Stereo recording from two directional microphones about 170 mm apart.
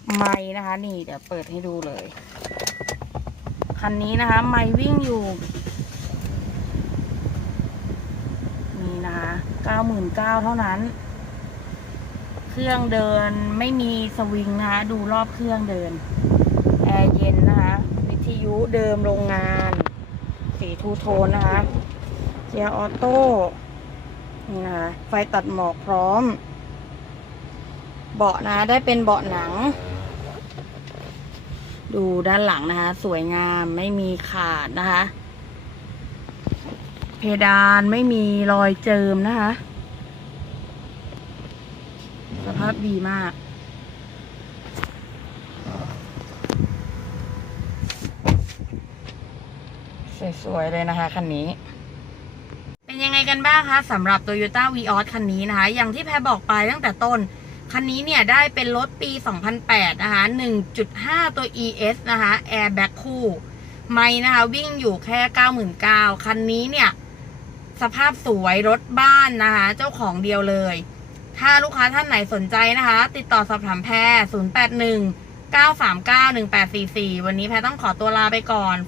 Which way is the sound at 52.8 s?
Centre (ahead or behind).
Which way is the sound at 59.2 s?
Centre (ahead or behind).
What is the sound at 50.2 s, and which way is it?
Speech, 5° right (ahead or behind).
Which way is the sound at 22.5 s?
20° right (ahead or behind).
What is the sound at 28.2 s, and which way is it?
Speech, 20° right (ahead or behind).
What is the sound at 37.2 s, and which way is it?
Speech, 15° right (ahead or behind).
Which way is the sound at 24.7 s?
15° right (ahead or behind).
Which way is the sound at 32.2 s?
35° right (ahead or behind).